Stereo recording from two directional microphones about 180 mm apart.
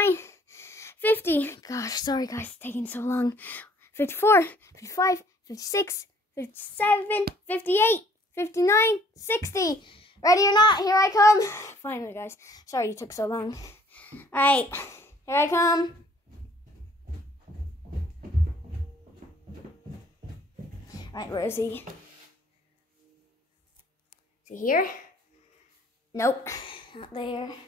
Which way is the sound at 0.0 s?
15° left (ahead or behind).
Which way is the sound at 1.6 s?
20° left (ahead or behind).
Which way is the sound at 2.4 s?
10° left (ahead or behind).